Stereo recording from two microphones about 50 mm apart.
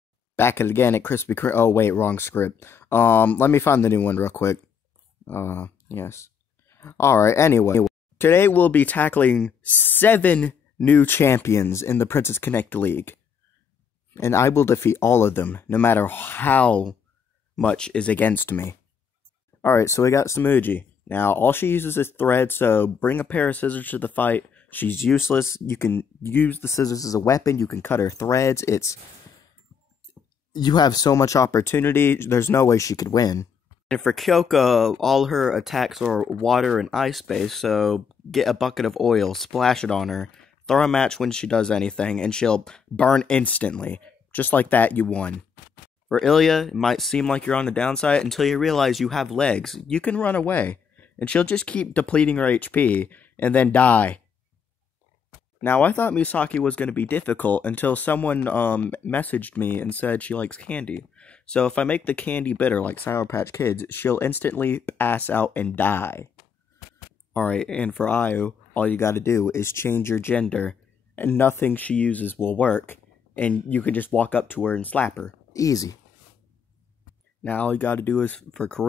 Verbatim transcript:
Back again at Krispy Kreme. Oh, wait, wrong script. Um, let me find the new one real quick. Uh, yes. Alright, anyway. Today we'll be tackling seven new champions in the Princess Connect League. And I will defeat all of them, no matter how much is against me. Alright, so we got Samuji. Now, all she uses is thread, so bring a pair of scissors to the fight. She's useless. You can use the scissors as a weapon. You can cut her threads. It's... You have so much opportunity, there's no way she could win. And for Kyoka, all her attacks are water and ice based, so get a bucket of oil, splash it on her, throw a match when she does anything, and she'll burn instantly. Just like that, you won. For Ilya, it might seem like you're on the downside until you realize you have legs. You can run away, and she'll just keep depleting her H P, and then die. Now, I thought Misaki was going to be difficult until someone um messaged me and said she likes candy. So if I make the candy bitter like Sour Patch Kids, she'll instantly pass out and die. Alright, and for Ayu, all you gotta do is change your gender, and nothing she uses will work, and you can just walk up to her and slap her. Easy. Now all you gotta do is, for Karuna,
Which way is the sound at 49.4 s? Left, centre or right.
Centre.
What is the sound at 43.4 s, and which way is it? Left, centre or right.
Speech, left.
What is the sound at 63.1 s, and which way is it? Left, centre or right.
Speech, left.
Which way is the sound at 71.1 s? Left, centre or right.
Left.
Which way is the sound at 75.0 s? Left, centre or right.
Left.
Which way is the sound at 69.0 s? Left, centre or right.
Left.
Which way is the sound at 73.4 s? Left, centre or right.
Left.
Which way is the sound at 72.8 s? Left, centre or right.
Left.